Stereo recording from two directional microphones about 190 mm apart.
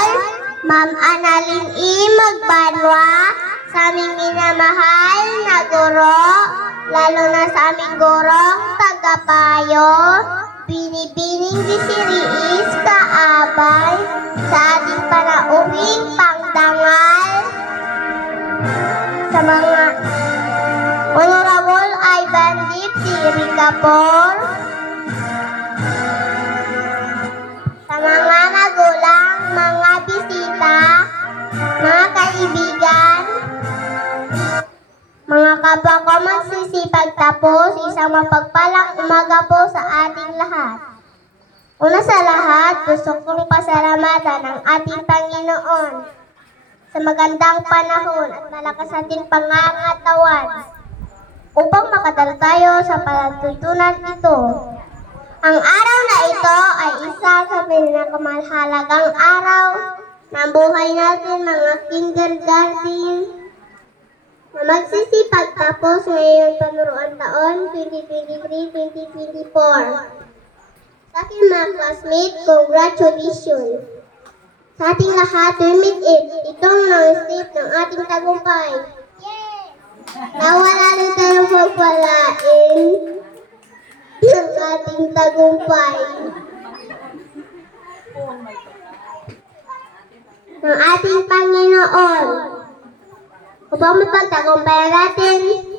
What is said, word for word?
Ma'am Annalyn E. Magbanwa, sa aming minamahal na guro, lalo na sa aming gurong tagapayo, binibining disiriis kaabay, sa ating panauhing pangdangal, sa mga Honorable Ivan Dip Tiricapor, sa mga magulang, mga bisita, mga kaibigan, mga kapwa ko magsisipag tapos, isang mapagpalang umaga po sa ating lahat. Una sa lahat, gusto kong pasalamatan ang ating Panginoon sa magandang panahon at malakas ating pangangatawan upang makadal tayo sa palatuntunan ito. Ang araw na ito ay isa sa pinakamahalagang araw ng buhay natin, mga kindergarten, na magsisipag tapos ngayong panuruan taon twenty twenty-three twenty twenty-four. Sa aking mga classmates, congratulations! Sa ating lahat, we meet it. Itong nang-step ng ating tagumpay. Nawala rin tayong pagpalain ng ating tagumpay. Ng ating Panginoon. Upang mapagtagumpayan natin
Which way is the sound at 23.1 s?
Centre (ahead or behind).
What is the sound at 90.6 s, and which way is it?
A child's voice, 10° right (ahead or behind).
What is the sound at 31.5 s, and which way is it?
Music, centre (ahead or behind).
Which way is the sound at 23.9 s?
Centre (ahead or behind).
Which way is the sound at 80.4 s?
20° right (ahead or behind).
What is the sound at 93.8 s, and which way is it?
A child's voice, 5° right (ahead or behind).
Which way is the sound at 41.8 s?
Centre (ahead or behind).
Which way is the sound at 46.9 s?
Centre (ahead or behind).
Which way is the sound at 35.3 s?
Centre (ahead or behind).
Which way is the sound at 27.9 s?
Centre (ahead or behind).